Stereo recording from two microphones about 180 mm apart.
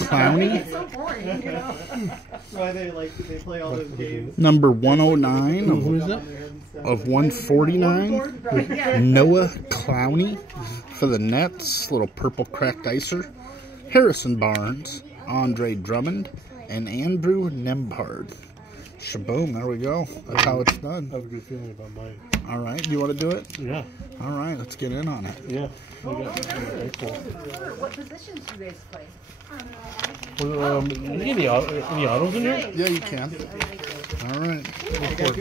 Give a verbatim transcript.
clowny. It's so boring, you know? That's why they like they play all those games. Number one oh nine of, Who is that? of one forty-nine, Noah Clowney for the Nets. Little purple cracked icer. Harrison Barnes, Andre Drummond, and Andrew Nembhard. Shaboom, there we go. That's how it's done. I have a good feeling about mine. All right, you want to do it? Yeah. All right, let's get in on it. Yeah. We got, okay, cool. What positions do you guys play? Well, um, any, any autos in here? Yeah, you can. All right.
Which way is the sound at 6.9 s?
65° left (ahead or behind).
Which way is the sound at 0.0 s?
65° left (ahead or behind).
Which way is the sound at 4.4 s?
65° left (ahead or behind).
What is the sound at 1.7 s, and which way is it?
A man's voice, 70° left (ahead or behind).